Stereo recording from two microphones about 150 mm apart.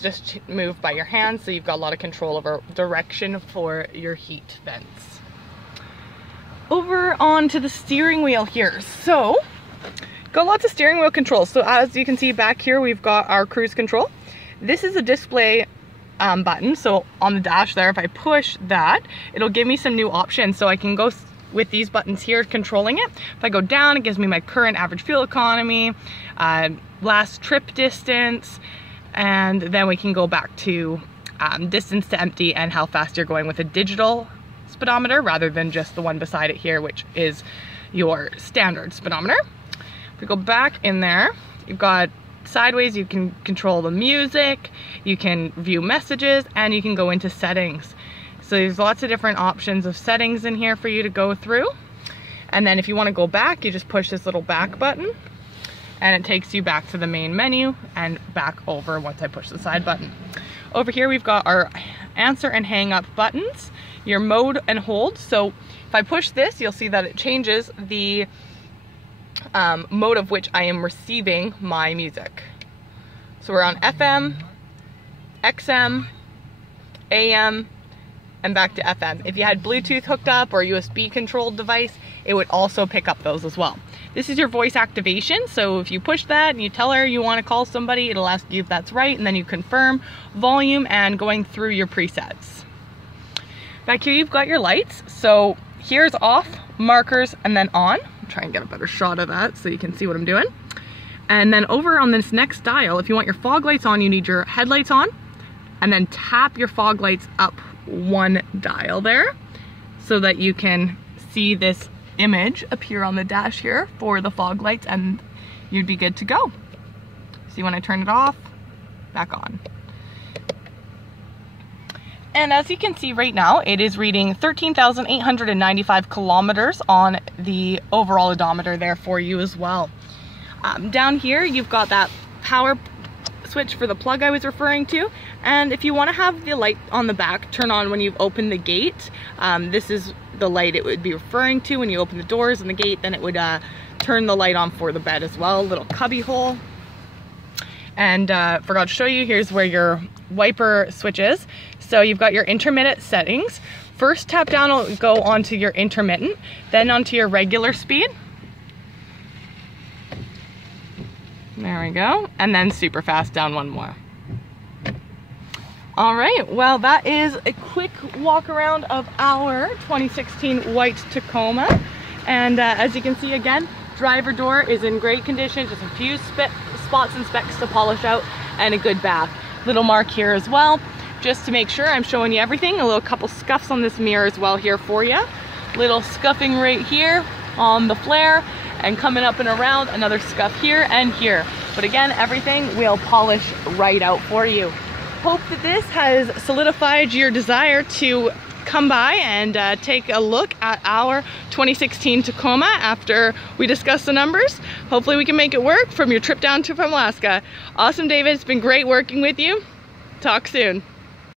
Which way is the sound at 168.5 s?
5° left (ahead or behind).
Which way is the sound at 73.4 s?
10° right (ahead or behind).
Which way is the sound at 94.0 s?
10° right (ahead or behind).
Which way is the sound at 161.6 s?
10° right (ahead or behind).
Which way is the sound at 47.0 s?
5° right (ahead or behind).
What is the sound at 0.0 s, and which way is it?
Speech, 15° right (ahead or behind).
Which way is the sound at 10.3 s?
10° right (ahead or behind).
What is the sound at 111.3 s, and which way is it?
Speech, 5° right (ahead or behind).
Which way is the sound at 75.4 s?
10° right (ahead or behind).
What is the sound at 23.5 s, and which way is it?
Speech, 5° right (ahead or behind).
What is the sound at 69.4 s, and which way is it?
Speech, 15° right (ahead or behind).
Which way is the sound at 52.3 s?
20° right (ahead or behind).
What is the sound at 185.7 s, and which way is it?
Speech, 5° right (ahead or behind).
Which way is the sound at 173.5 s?
15° right (ahead or behind).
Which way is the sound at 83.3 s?
Centre (ahead or behind).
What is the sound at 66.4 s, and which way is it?
Speech, 15° right (ahead or behind).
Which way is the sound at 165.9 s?
5° right (ahead or behind).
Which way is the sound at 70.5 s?
10° right (ahead or behind).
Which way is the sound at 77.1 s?
10° right (ahead or behind).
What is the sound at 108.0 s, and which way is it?
Speech, 10° right (ahead or behind).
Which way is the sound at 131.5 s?
10° left (ahead or behind).